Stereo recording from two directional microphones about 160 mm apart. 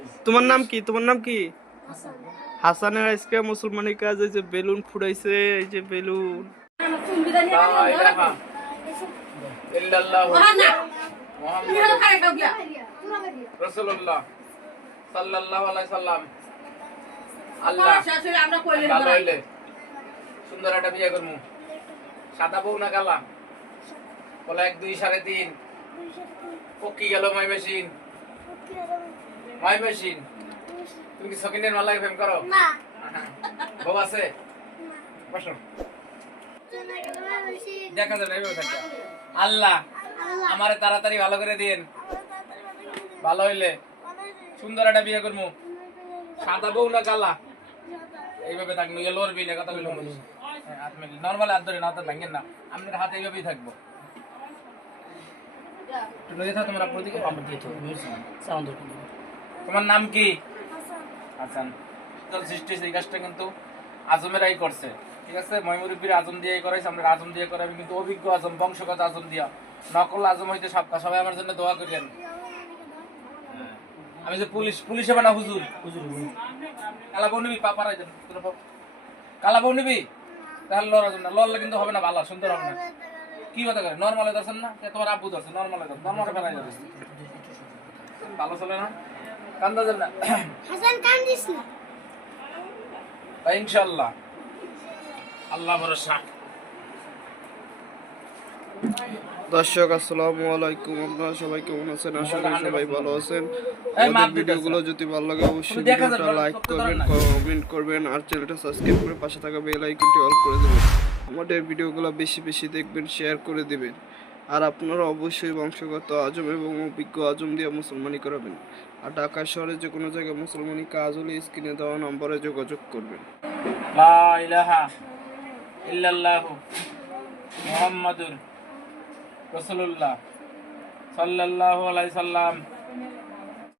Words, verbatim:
তোমার নাম কি? তোমার নাম কি? হাসানের আজকে মুসলমানের কাজ, এই যে বেলুন ফুটাইছে, এই যে বেলুন। রাসূলুল্লাহ সাল্লাল্লাহু আলাইহি সাল্লাম আল্লাহ আমরা কইলে ভালো হইলে সুন্দর একটা বিয়ে করমু। সাদা বউ না কালা? বলে এক দুই সাড়ে তিন। পকি গেল মাই মেশিন, মাই মেশিন। তুমি কি সকিনের মালাকে প্রেম করো? না। বউ আছে? বসো। দেখা যাবে এইভাবে থাকবে। আল্লাহ আমারে তাড়াতাড়ি ভালো করে দিন, ভালো হইলে সুন্দর একটা বিয়ে করমু। সাদা বউ না কালা? এইভাবে থাকবো, লড়বি না, কথা বলবো নর্মাল হাত ধরে না, হাত ভাঙেন না, আপনার হাতে এইভাবেই থাকবো। তোমার নাম কি? হাসান। সৃষ্টি এই কাজটা কিন্তু আজমেরাই করছে, ঠিক আছে? ময়মুরব্বির আজম দিয়ে করাইছে, আমরা আজম দিয়ে করাবি, কিন্তু অভিজ্ঞ আজম, বংশগত আজম দিয়া, নকল আজম হইতে সাবধান। সবাই আমার জন্য দোয়া করেন। আমি যে পুলিশ, পুলিশে বানা হুজুর, হুজুর কালা বউ নিবি, পা পারাই দেন। কালা বউ নিবি তাহলে লড়ার জন্য, লড়লে কিন্তু হবে না, ভালো সুন্দর হবে না। কি কথা করে? নর্মালে ধরছেন না? তোমার আব্বু ধরছে, নর্মালে ধর, নর্মালে ফেলাই যাবে, ভালো চলে না? কান্দা যাবে না? হাসান কান্দিস না ভাই, ইনশাআল্লাহ আল্লাহ ভরসা। দর্শক আসসালামু আলাইকুম, আপনারা সবাই কেমন আছেন? আশা করি সবাই ভালো আছেন। আমাদের ভিডিওগুলো যদি ভালো লাগে অবশ্যই ভিডিওটা লাইক করবেন, কমেন্ট করবেন, আর চ্যানেলটা সাবস্ক্রাইব করে পাশে থাকা বেল আইকনটি অল করে দেবেন। আমাদের ভিডিওগুলো বেশি বেশি দেখবেন, শেয়ার করে দেবেন। আর আপনারা অবশ্যই বংশগত আজম এবং অভিজ্ঞ আজম দিয়ে মুসলমানি করাবেন। আর ঢাকা শহরে যে কোনো জায়গায় মুসলমানি কাজ হলে স্ক্রিনে দেওয়া নম্বরে যোগাযোগ করবেন। লা ইলাহা ইল্লাল্লাহু মুহাম্মাদুর রাসূলুল্লাহ সাল্লাল্লাহু আলাইহি সাল্লাম।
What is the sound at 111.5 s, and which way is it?
Speech, 5° right (ahead or behind).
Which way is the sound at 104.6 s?
10° right (ahead or behind).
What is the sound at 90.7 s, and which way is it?
A woman's voice, 35° right (ahead or behind).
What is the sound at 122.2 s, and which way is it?
Speech, 5° right (ahead or behind).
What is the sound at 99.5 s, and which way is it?
Speech, 20° right (ahead or behind).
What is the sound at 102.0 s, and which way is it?
Speech, 15° right (ahead or behind).